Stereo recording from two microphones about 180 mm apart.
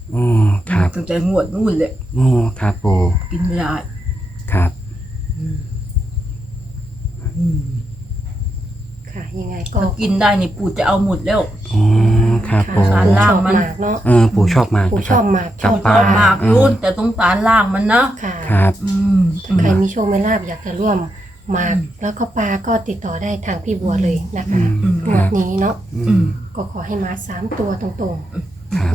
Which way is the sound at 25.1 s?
10° left (ahead or behind).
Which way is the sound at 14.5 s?
Centre (ahead or behind).